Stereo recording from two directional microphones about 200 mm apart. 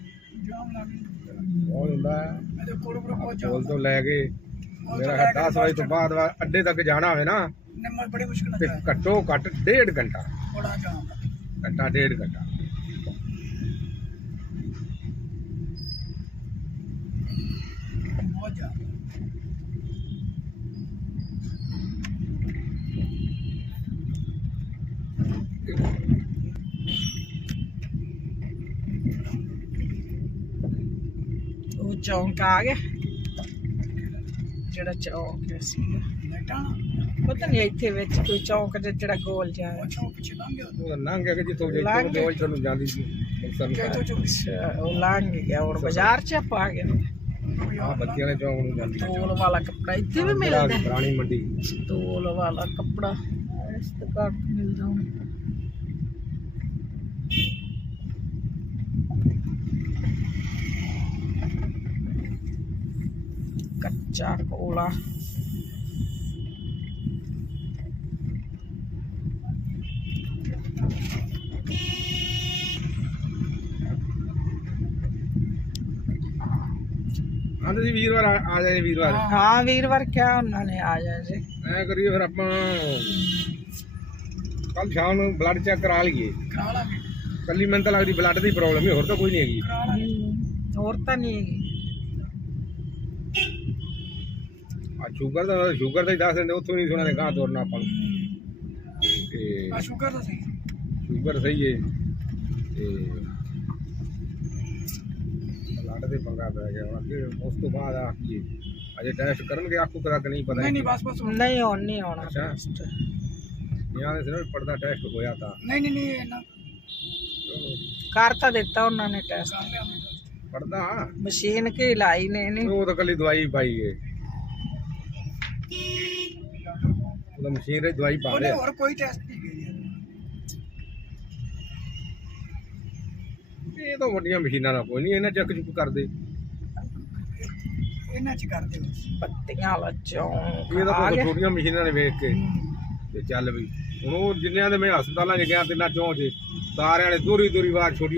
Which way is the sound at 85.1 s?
25° left (ahead or behind).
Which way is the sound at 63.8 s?
15° left (ahead or behind).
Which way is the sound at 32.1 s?
10° left (ahead or behind).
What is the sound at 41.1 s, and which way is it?
A man's voice, 25° left (ahead or behind).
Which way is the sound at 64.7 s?
15° left (ahead or behind).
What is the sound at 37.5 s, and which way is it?
Speech, 10° left (ahead or behind).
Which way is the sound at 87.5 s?
20° left (ahead or behind).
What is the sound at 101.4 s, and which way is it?
Speech, 30° left (ahead or behind).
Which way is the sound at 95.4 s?
20° left (ahead or behind).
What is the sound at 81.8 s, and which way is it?
Speech, 25° left (ahead or behind).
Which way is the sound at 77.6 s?
25° left (ahead or behind).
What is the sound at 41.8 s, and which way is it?
Speech, 10° left (ahead or behind).